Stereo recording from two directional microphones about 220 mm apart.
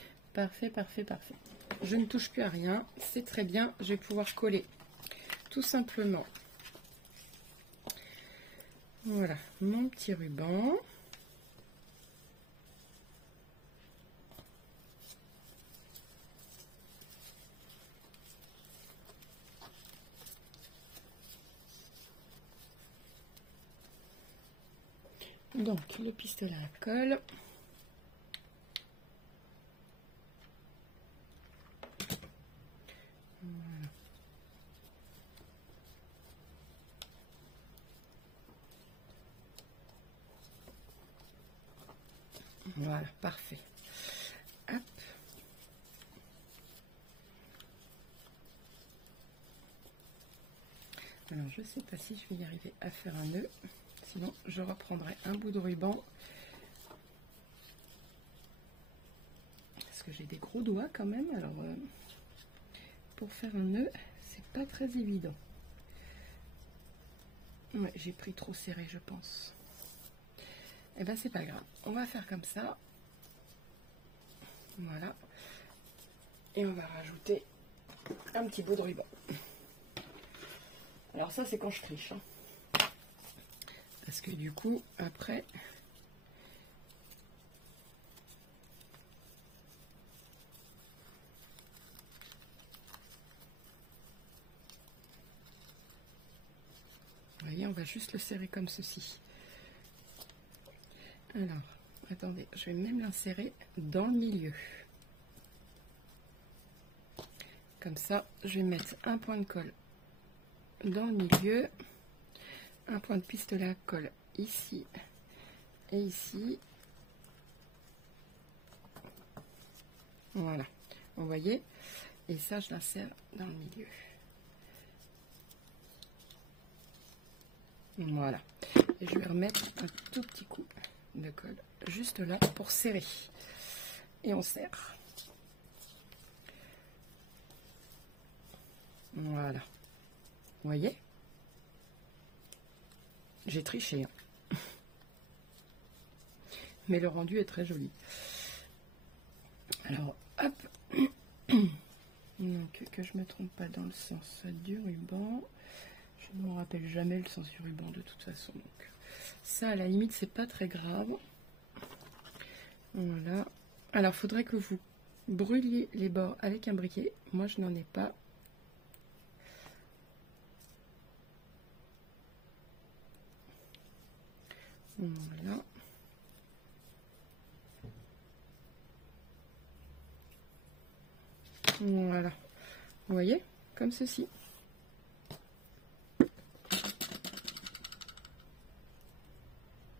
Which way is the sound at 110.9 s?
45° right (ahead or behind).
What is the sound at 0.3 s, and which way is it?
Speech, 40° right (ahead or behind).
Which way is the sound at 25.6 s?
25° right (ahead or behind).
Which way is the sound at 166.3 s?
50° right (ahead or behind).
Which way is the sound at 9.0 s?
50° right (ahead or behind).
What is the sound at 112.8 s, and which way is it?
Speech, 45° right (ahead or behind).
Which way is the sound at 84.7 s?
50° right (ahead or behind).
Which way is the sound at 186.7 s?
25° left (ahead or behind).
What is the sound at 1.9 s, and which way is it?
Speech, 50° right (ahead or behind).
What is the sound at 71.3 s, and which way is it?
Speech, 45° right (ahead or behind).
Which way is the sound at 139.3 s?
50° right (ahead or behind).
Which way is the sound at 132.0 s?
50° right (ahead or behind).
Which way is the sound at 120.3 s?
45° right (ahead or behind).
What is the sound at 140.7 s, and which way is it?
A woman's voice, 50° right (ahead or behind).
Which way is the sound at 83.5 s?
45° right (ahead or behind).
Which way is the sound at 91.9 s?
20° right (ahead or behind).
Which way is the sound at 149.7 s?
45° right (ahead or behind).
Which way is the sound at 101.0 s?
50° right (ahead or behind).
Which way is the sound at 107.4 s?
45° right (ahead or behind).